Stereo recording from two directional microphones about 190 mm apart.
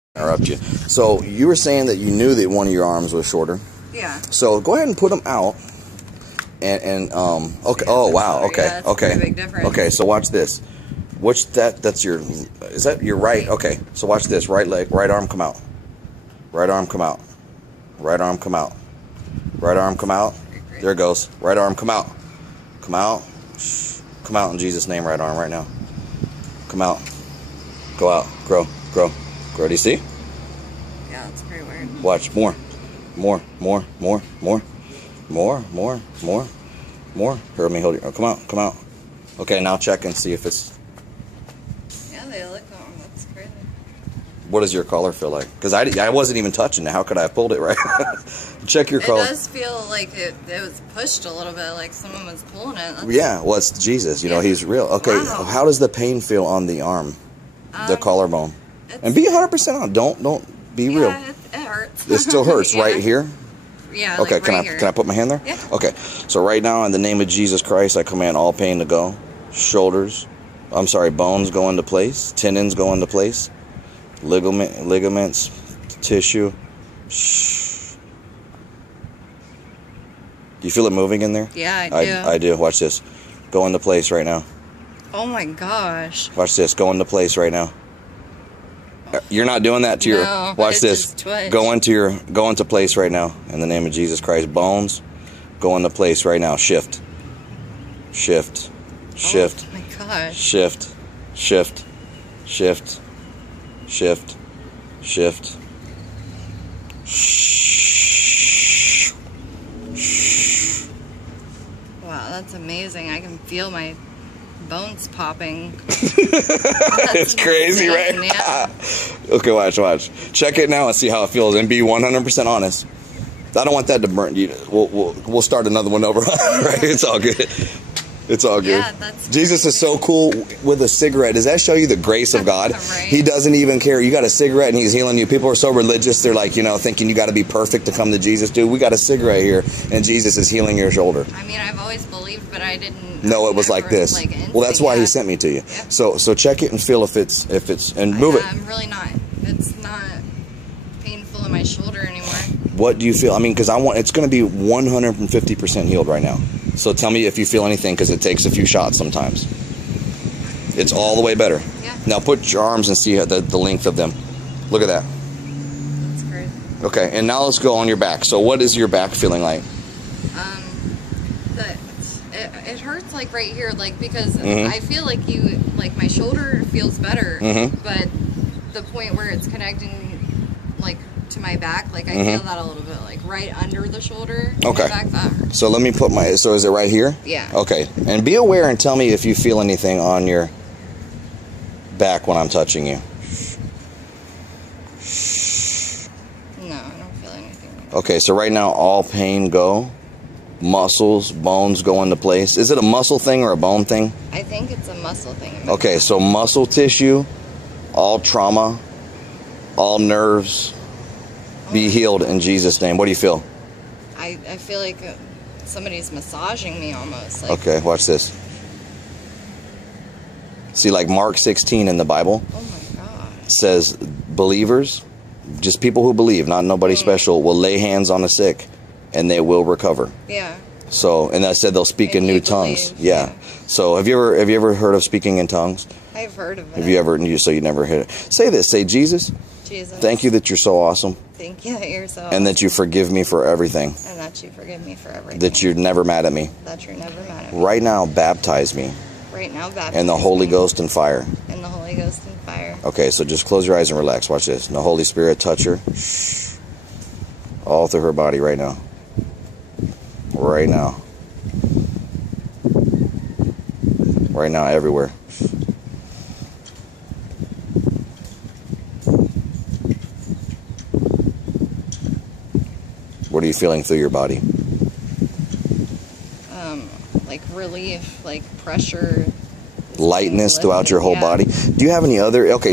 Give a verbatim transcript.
interrupt you. So you were saying that you knew that one of your arms was shorter. Yeah. So go ahead and put them out. And, and um. Okay. Yeah, oh wow. Okay. Yeah, that's okay. A big difference. Okay. So watch this. Which that? That's your. Is that your right? Okay. So watch this. Right leg. Right arm come out. Right arm come out. Right arm come out. Right arm come out. There it goes. Right arm come out. Come out. Come out in Jesus' name. Right arm right now. Come out. Go out. Grow. Grow. Grow. Do you see? Yeah, it's pretty weird. Watch. More. More. More. More. More. More. More. More. More. Here, let me hold you. Oh, come out. Come out. Okay, now check and see if it's... Yeah, they look long. That's crazy. What does your collar feel like? Because I, I wasn't even touching it. How could I have pulled it right? Check your collar. It does feel like it, it was pushed a little bit, like someone was pulling it. That's yeah, well, it's Jesus. You yeah. know, he's real. Okay, wow. How does the pain feel on the arm? Um, the collarbone? And be one hundred percent on. Don't, don't be yeah, real. It, it hurts. It still hurts yeah. right here? Yeah, okay, like can right I here. Can I put my hand there? Yeah. Okay, so right now, in the name of Jesus Christ, I command all pain to go. Shoulders, I'm sorry, bones go into place. Tendons go into place. Ligament, ligaments, tissue. Shh. Do you feel it moving in there? Yeah, I do. I, I do. Watch this. Go into place right now. Oh my gosh. Watch this. Go into place right now. You're not doing that to your... No, watch this. Go into your... Go into place right now. In the name of Jesus Christ. Bones, go into place right now. Shift. Shift. Shift. Oh my gosh. Shift. Shift. Shift. Shift. Shift. Shh. Shh. Wow, that's amazing. I can feel my bones popping. It's crazy, right? Yeah. Okay, watch, watch. Check it now and see how it feels, and be one hundred percent honest. I don't want that to burn you. We'll we'll we'll start another one over. Right? It's all good. It's all good. Yeah, that's Jesus is so cool with a cigarette. Does that show you the grace of God? Right. He doesn't even care. You got a cigarette and he's healing you. People are so religious. They're like, you know, thinking you got to be perfect to come to Jesus. Dude, we got a cigarette here and Jesus is healing your shoulder. I mean, I've always believed, but I didn't know it was like this. Like well, that's why he sent me to you. Yeah. So so check it and feel if it's if it's and move I, it. I'm really not. It's not painful in my shoulder anymore. What do you feel? I mean, because I want it's going to be one hundred fifty percent healed right now. So tell me if you feel anything, because it takes a few shots sometimes. It's all the way better. Yeah. Now put your arms and see the, the length of them. Look at that. That's crazy. Okay, and now let's go on your back. So what is your back feeling like? Um, the, it, it hurts like right here, like because mm-hmm. I feel like you, like my shoulder feels better, mm-hmm. but the point where it's connecting, like, to my back, like I mm-hmm. feel that a little bit, like right under the shoulder. Okay. Back, that hurts. So let me put my. So is it right here? Yeah. Okay. And be aware and tell me if you feel anything on your back when I'm touching you. No, I don't feel anything. Okay. So right now, all pain go. Muscles, bones go into place. Is it a muscle thing or a bone thing? I think it's a muscle thing. Okay. So muscle tissue, all trauma, all nerves. Be healed in Jesus' name. What do you feel? I, I feel like somebody's massaging me almost. Like, okay, watch this. See, like Mark sixteen in the Bible. Oh my God. Says believers, just people who believe, not nobody mm. special, will lay hands on the sick and they will recover. Yeah. So, and I said they'll speak and in new tongues. Believe, yeah. yeah. So, have you ever have you ever heard of speaking in tongues? I've heard of it. Have you ever? So you never heard it. Say this. Say Jesus. Jesus. Thank you that you're so awesome. Thank you that you're so awesome. And that you forgive me for everything. And that you forgive me for everything. That you're never mad at me. That you're never mad at me. Right now, baptize me. Right now, baptize me. In the Holy Ghost and fire. In the Holy Ghost and fire. Okay, so just close your eyes and relax. Watch this. And the Holy Spirit touch her. Shh. All through her body right now. Right now. Right now, everywhere. What are you feeling through your body? Um, like relief, like pressure. Lightness throughout your whole yeah. body. Do you have any other... Okay.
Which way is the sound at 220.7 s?
10° right (ahead or behind).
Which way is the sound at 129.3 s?
20° right (ahead or behind).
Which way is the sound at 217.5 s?
15° right (ahead or behind).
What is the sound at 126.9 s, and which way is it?
Speech, 10° right (ahead or behind).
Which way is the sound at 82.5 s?
10° right (ahead or behind).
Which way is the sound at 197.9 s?
15° right (ahead or behind).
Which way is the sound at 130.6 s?
35° right (ahead or behind).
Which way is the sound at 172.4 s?
5° right (ahead or behind).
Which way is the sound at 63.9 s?
5° right (ahead or behind).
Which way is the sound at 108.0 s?
45° right (ahead or behind).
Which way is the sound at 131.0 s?
20° right (ahead or behind).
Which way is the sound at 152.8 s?
10° right (ahead or behind).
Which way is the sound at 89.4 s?
10° right (ahead or behind).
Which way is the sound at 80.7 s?
10° right (ahead or behind).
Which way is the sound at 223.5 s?
10° right (ahead or behind).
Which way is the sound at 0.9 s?
15° right (ahead or behind).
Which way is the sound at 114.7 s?
5° right (ahead or behind).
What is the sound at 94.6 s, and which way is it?
Speech, 15° right (ahead or behind).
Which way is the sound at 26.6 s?
5° right (ahead or behind).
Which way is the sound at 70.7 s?
10° right (ahead or behind).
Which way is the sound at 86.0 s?
10° right (ahead or behind).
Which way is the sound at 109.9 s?
10° right (ahead or behind).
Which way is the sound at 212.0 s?
10° right (ahead or behind).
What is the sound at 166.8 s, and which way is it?
Speech, 5° right (ahead or behind).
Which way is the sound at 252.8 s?
15° right (ahead or behind).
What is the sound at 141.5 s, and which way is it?
Speech, centre (ahead or behind).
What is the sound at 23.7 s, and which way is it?
Speech, 10° right (ahead or behind).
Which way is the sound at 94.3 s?
Centre (ahead or behind).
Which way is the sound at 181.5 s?
10° right (ahead or behind).